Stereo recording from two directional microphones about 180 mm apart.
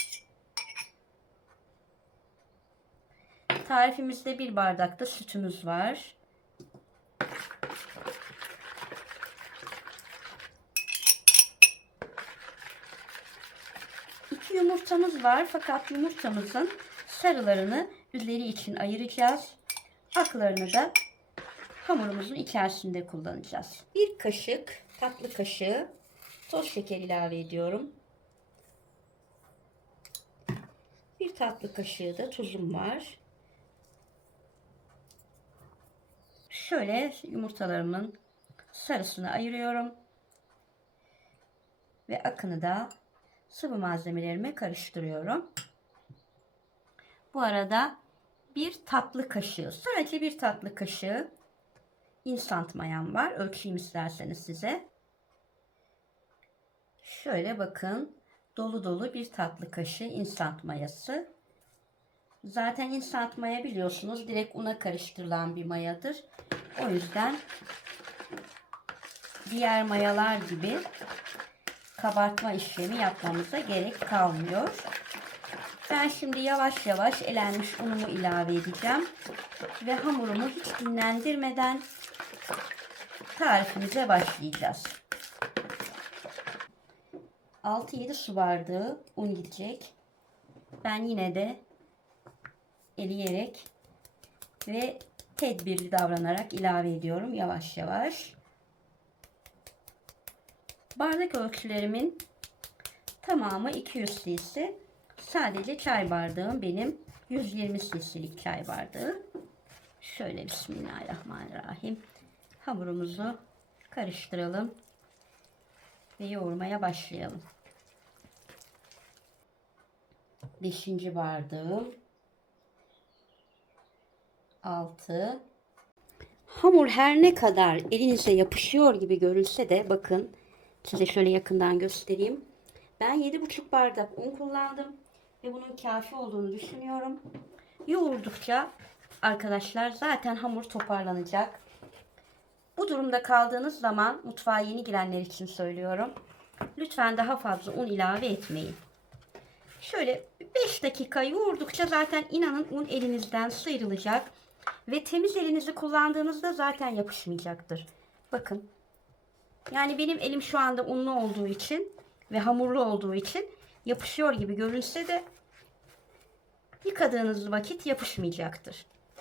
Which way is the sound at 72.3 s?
10° right (ahead or behind).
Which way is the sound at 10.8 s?
10° right (ahead or behind).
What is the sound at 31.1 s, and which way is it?
Speech, 45° right (ahead or behind).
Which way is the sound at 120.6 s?
25° right (ahead or behind).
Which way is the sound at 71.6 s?
10° right (ahead or behind).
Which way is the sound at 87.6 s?
20° right (ahead or behind).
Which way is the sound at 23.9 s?
45° right (ahead or behind).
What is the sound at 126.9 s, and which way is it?
Speech, 5° right (ahead or behind).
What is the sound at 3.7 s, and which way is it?
Speech, 10° right (ahead or behind).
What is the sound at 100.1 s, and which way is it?
Scissors, 5° right (ahead or behind).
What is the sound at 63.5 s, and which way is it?
Speech, 15° right (ahead or behind).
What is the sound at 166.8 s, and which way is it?
Speech, 5° right (ahead or behind).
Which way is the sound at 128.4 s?
50° right (ahead or behind).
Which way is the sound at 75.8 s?
15° right (ahead or behind).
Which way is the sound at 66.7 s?
10° right (ahead or behind).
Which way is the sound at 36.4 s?
10° right (ahead or behind).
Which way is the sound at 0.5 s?
10° right (ahead or behind).